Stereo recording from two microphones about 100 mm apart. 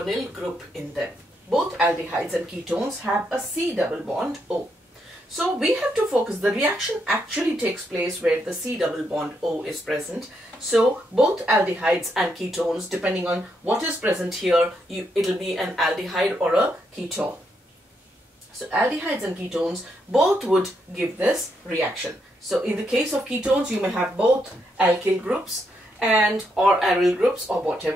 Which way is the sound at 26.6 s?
Centre (ahead or behind).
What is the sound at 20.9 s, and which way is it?
Speech, 15° right (ahead or behind).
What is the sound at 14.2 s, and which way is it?
Speech, 5° right (ahead or behind).